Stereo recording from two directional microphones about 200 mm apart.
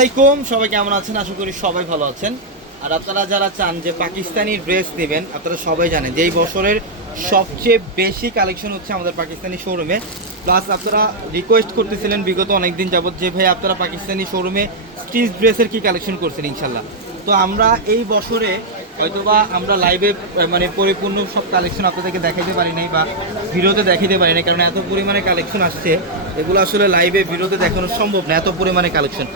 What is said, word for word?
আসসালামু আলাইকুম, সবাই কেমন আছেন? আশা করি সবাই ভালো আছেন। আর আপনারা যারা চান যে পাকিস্তানি ড্রেস নেবেন, আপনারা সবাই জানেন যে এই বছরের সবচেয়ে বেশি কালেকশন হচ্ছে আমাদের পাকিস্তানি শোরুমে। প্লাস আপনারা রিকোয়েস্ট করতেছিলেন বিগত অনেক দিন যাবত যে ভাই আপনারা পাকিস্তানি শোরুমে স্টিচ ড্রেসের কি কালেকশন করছেন। ইনশাল্লাহ তো আমরা এই বছরে হয়তোবা আমরা লাইভে মানে পরিপূর্ণ সব কালেকশন আপনাদেরকে দেখাইতে পারি নাই বা ভিডিওতে দেখাইতে পারি নাই, কারণ এত পরিমাণে কালেকশন আসছে, এগুলো আসলে লাইভে ভিডিওতে দেখানো সম্ভব না, এত পরিমাণে কালেকশন।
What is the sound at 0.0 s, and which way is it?
A man's voice, 40° right (ahead or behind).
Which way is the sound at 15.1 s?
45° right (ahead or behind).